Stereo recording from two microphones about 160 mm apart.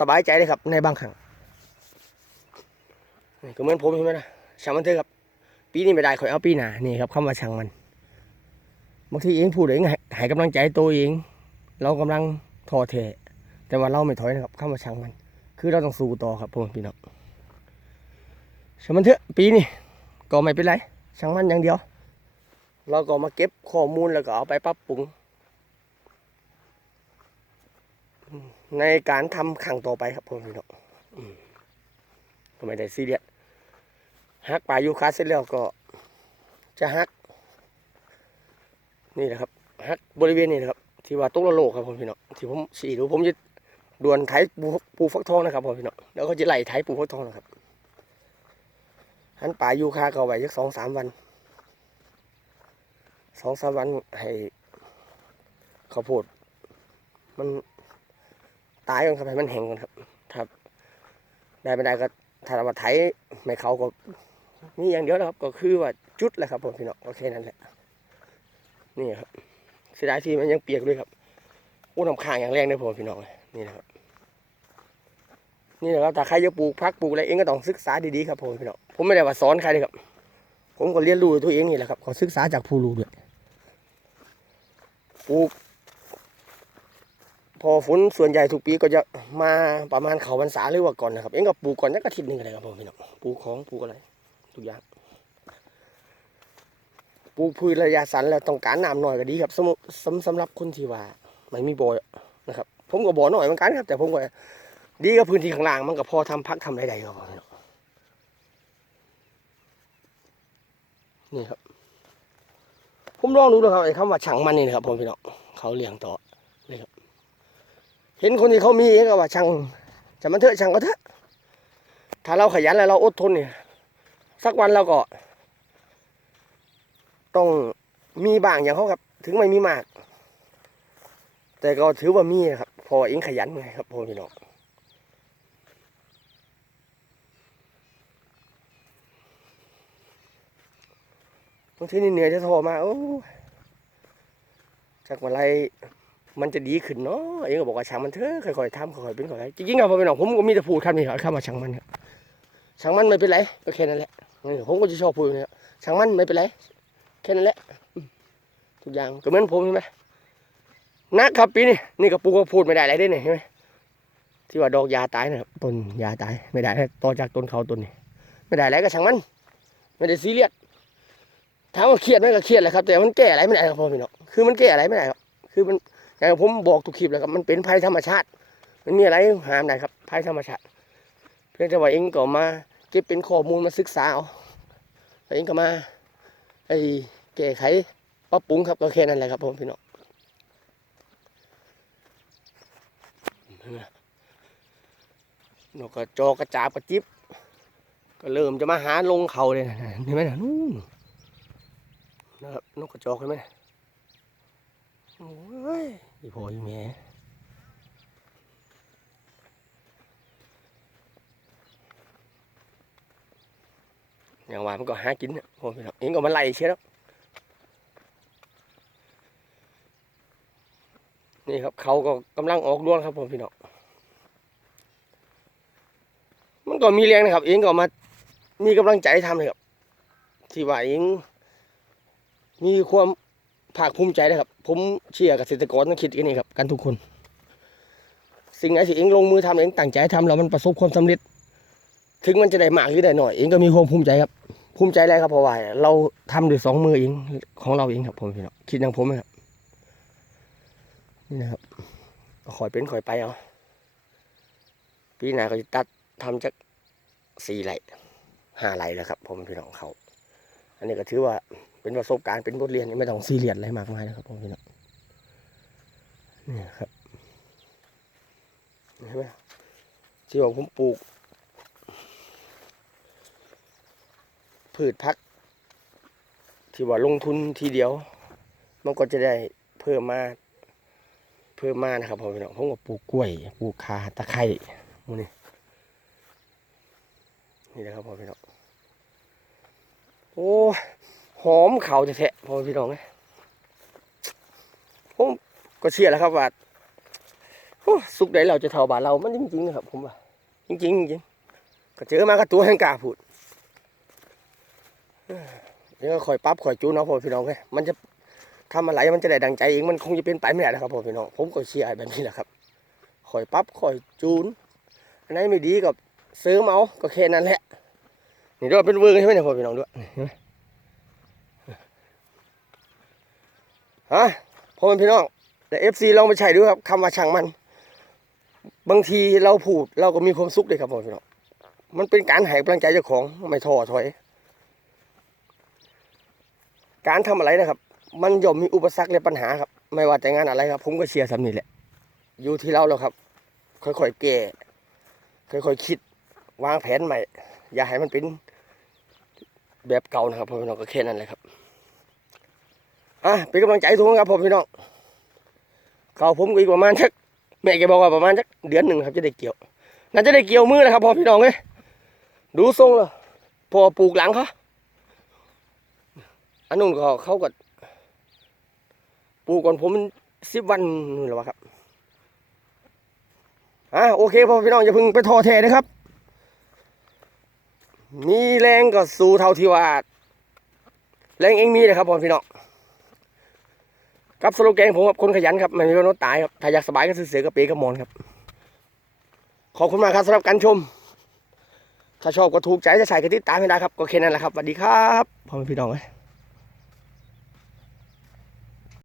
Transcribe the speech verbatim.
สบายใจเลยครับในบางครั้งนี่ก็เหมือนผมใช่ไหมนะช่างมันเถอะครับปีนี้ไม่ได้ขอเอาปีหน้านี่ครับคำว่าช่างมันบางทีเองพูดเองให้กำลังใจตัวเองเรากำลังท้อแท้แต่ว่าเราไม่ถอยนะครับคำว่าช่างมันคือเราต้องสู้ต่อครับพวกพี่น้องช่างมันเถอะปีนี้ก็ไม่เป็นไรช่างมันอย่างเดียวเราก็มาเก็บข้อมูลแล้วก็เอาไปปรับปรุงในการทำขังต่อไปครับพวกพี่น้องก็ไม่ได้ซีเรียสฮักปลายูคาเสร็จแล้วก็จะฮักนี่แหละครับฮักบริเวณนี้นะครับที่ว่าตุ๊กโลกครับผมพี่น้องที่ผมสีดูผมจะดวนไถปูปูฟักทองนะครับผมพี่น้องแล้วก็จะไล่ไถปูฟักทองนะครับฮันปลายูคาก็ไว้สักสองสามวันสองสามวันให้ข้าวโพดมันตายก่อนครับให้มันแห้งก่อนครับครับได้ไม่ได้ก็ถ้าเรามาไถไม่เขาก็นี่อย่างเดียวนะครับก็คือว่าจุดแหละครับผมพี่น้องโอเคนั่นแหละนี่ครับเสียดายที่มันยังเปียกด้วยครับอู้น้ำค้างอย่างแรงเลยผมพี่น้องนี่นะครับนี่นะครับแต่ใครจะปลูกพักปลูกอะไรเองก็ต้องศึกษาดีๆครับผมพี่น้องผมไม่ได้ว่าสอนใครเลยครับผมก็เรียนรู้ตัวเองนี่แหละครับขอศึกษาจากผู้รู้ด้วยปลูกพอฝนส่วนใหญ่ทุกปีก็จะมาประมาณเขาพรรษาหรือว่าก่อนนะครับเองก็ปลูกก่อนนักอาทิตย์นึงอะไรครับผมพี่น้องปลูกของปลูกอะไรทุกอย่างปลูกพืชระยะสั้นแล้วต้องการน้ำหน่อยก็ดีครับสำสำหรับคนที่ว่ามันมีบ่อนะครับผมก็บ่อหน่อยเหมือนกันครับแต่ผมก็ดีกับพื้นที่ข้างล่างมันก็พอทำพักทำอะไรๆครับพี่น้องนี่ครับผมลองดูแล้วครับไอ้คำว่าช่างมันนี่นะครับผมพี่น้องเขาเลี้ยงต่อนี่ครับเห็นคนที่เขามีเองก็ว่าช่างจะมันเถอะช่างก็เถอะถ้าเราขยันแล้วเราอดทนเนี่ยสักวันเราก็ต้องมีบางอย่างเขาครับถึงไม่มีมากแต่ก็ถือว่ามีนะครับพอเองขยันไงครับพ่อพี่น้องบางทีนี่เหนื่อยจะโทรมาโอ้จากวันไรมันจะดีขึ้นเนาะเองก็บอกว่าช่างมันเถอะค่อยๆทำค่อยๆเป็นค่อยๆจริงๆครับพ่อพี่น้องผมก็มีแต่พูดคำนี้ครับคำว่าช่างมันครับช่างมันไม่เป็นไรก็แค่นั้นแหละผมก็จะชอบพูดเนี่ยช่างมันไม่เป็นไรแค่นั้นแหละทุกอย่างก็เหมือนผมใช่ไหมนักครับปีนี้นี่กับปูก็พูดไม่ได้อะไรได้เนี่ยใช่ไหมที่ว่าดอกยาตายนะครับต้นยาตายไม่ได้ต่อจากต้นเขาต้นนี้ไม่ได้อะไรก็ช่างมันไม่ได้ซีเรียสถามว่าเครียดไหมก็เครียดแหละครับแต่มันแก้อะไรไม่ได้ครับพ่อพี่น้องคือมันแก้อะไรไม่ได้ครับคือมันอย่างผมบอกทุกคลิปเลยครับมันเป็นภัยธรรมชาติมันมีอะไรห้ามได้ครับภัยธรรมชาติเพียงแต่ว่าเองก็มาเก็บเป็นข้อมูลมาศึกษาเอาเองก็มาไอ้แก้ไขปรับปรุงครับก็แค่นั้นแหละครับผมพี่น้องนกกระจอกกระจาบกระจิบก็เริ่มจะมาหาลงเขาเลยนะเห็นไหมนะนู่นนะครับนกกระจอกเห็นไหม โอ้ยอีพ่ออีแม่อย่างว่ามันก็หากินเนี่ยพ่อพี่น้องเองก็มาไล่เชียวนี่ครับเขาก็กำลังออกรวงครับพ่อพี่น้องมันก็มีแรงนะครับเองก็มามีกำลังใจทำเลยครับที่ว่าเองมีความภาคภูมิใจนะครับผมเชื่อเกษตรกรต้องคิดกันนี่ครับกันทุกคนสิ่งไหนที่เองลงมือทำเองตั้งใจทำแล้วมันประสบความสำเร็จถึงมันจะได้มากหรือได้น้อยเองก็มีความภูมิใจครับภูมิใจอะไรครับเพราะว่าเราทำด้วยสองมือเองของเราเองครับผมพี่น้องคิดอย่างผมนะครับนี่นะครับคอยเป็นคอยไปเอาปีหน้าก็จะตัดทำจากสี่ไร่ห้าไร่แล้วครับผมพี่น้องเขาอันนี้ก็ถือว่าเป็นประสบการณ์เป็นบทเรียนไม่ต้องซีเรียสอะไรมากมายนะครับผมพี่น้องนี่ครับเห็นไหมที่ว่าผมปลูกพืชพักที่ว่าลงทุนทีเดียวมันก็จะได้เพิ่มมาเพิ่มมานะครับผมพี่น้องผมก็ปลูกกล้วยปลูกข่าตะไคร้พวกนี้นี่นะครับพ่อพี่น้องโอ้หอมเขาจะแทะพ่อพี่น้องไงผมก็เชื่อแล้วครับว่าโอ้สุกได้เราจะเท่าบาทเรามันจริงๆนะครับผมว่าจริงๆจริงก็เจอมากับตัวแห่งกาพูดนี่ก็คอยปั๊บคอยจูนเนาะพ่อพี่น้องไงมันจะทำอะไรมันจะได้ดังใจเองมันคงจะเป็นไปไม่ได้นะครับพ่อพี่น้องผมก็เชื่อแบบนี้แหละครับคอยปั๊บคอยจูนอันไหนไม่ดีกับซื้อเมาก็แค่นั้นแหละนี่ด้วยเป็นเวอร์ใช่ไหมเนี่ยพ่อพี่น้องด้วยฮะพ่อพี่น้องแต่เอฟซีลองไปใช้ดูครับคำว่าช่างมันบางทีเราพูดเราก็มีความสุขเลยครับพ่อพี่น้องมันเป็นการให้กำลังใจเจ้าของไม่ท้อถอยการทำอะไรนะครับมันย่อมมีอุปสรรคและปัญหาครับไม่ว่าแต่งานอะไรครับผมก็เชียร์สำนี่แหละอยู่ที่เราแล้วครับค่อยๆแก้ค่อยๆคิดวางแผนใหม่อย่าให้มันเป็นแบบเก่านะครับพ่อพี่น้องก็แค่นั้นเลยครับอ่ะเป็นกำลังใจทุกคนครับพ่อพี่น้องเขาผมอีกประมาณสักแม่แกบอกว่าประมาณสักเดือนหนึ่งครับจะได้เกี่ยวน่าจะได้เกี่ยวมือนะครับพ่อพี่น้องเลยดูทรงเลยพอปลูกหลังเขาอันนู้นก็เขาก็ปลูกก่อนผมสิบวันนู่นแหละครับอ่ะโอเคพ่อพี่น้องอย่าเพิ่งไปท้อแท้นะครับมีแรงก็สู้เท่าที่ว่าแรงเองมีเลยครับพ่อพี่น้องกับสโลแกนผมครับคนขยันครับไม่มีวันอดตายครับถ้าอยากสบายก็ซื้อเสือกับเปกับหมอนครับขอบคุณมากครับสำหรับการชมถ้าชอบก็ถูกใจจะใส่กระติดตามให้ได้ครับก็แค่นั้นแหละครับสวัสดีครับพ่อพี่น้อง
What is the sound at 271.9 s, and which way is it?
Sniff, 40° left (ahead or behind).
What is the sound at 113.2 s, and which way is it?
Speech, 30° left (ahead or behind).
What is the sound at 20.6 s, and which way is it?
Speech, 15° right (ahead or behind).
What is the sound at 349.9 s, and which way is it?
Speech, 10° right (ahead or behind).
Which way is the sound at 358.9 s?
10° left (ahead or behind).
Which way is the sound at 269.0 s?
20° left (ahead or behind).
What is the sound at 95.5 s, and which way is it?
Walk, 20° right (ahead or behind).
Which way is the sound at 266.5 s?
15° left (ahead or behind).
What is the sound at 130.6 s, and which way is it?
Walk, 15° right (ahead or behind).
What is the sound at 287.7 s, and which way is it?
Speech, 15° right (ahead or behind).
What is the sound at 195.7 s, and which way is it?
Speech, centre (ahead or behind).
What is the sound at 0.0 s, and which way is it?
Speech, 15° left (ahead or behind).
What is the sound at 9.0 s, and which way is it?
Speech, 20° right (ahead or behind).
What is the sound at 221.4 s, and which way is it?
Speech, 5° right (ahead or behind).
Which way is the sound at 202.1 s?
5° left (ahead or behind).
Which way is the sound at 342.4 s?
25° right (ahead or behind).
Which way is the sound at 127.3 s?
15° right (ahead or behind).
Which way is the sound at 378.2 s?
20° right (ahead or behind).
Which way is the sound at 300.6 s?
5° right (ahead or behind).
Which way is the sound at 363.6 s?
5° right (ahead or behind).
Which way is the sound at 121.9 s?
Centre (ahead or behind).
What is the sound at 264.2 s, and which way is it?
Speech, 40° left (ahead or behind).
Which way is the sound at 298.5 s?
10° left (ahead or behind).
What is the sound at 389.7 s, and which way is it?
Speech, centre (ahead or behind).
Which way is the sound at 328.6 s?
15° right (ahead or behind).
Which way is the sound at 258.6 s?
20° left (ahead or behind).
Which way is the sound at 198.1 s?
Centre (ahead or behind).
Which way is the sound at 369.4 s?
10° right (ahead or behind).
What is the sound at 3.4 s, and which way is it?
Speech, centre (ahead or behind).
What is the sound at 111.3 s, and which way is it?
Speech, 30° left (ahead or behind).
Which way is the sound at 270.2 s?
40° left (ahead or behind).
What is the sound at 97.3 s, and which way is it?
Speech, 25° right (ahead or behind).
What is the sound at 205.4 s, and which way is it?
Speech, 5° left (ahead or behind).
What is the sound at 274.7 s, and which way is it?
Speech, 30° left (ahead or behind).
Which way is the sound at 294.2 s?
25° right (ahead or behind).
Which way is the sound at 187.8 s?
30° left (ahead or behind).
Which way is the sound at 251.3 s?
20° left (ahead or behind).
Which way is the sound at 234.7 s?
40° left (ahead or behind).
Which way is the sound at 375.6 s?
20° right (ahead or behind).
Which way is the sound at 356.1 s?
15° right (ahead or behind).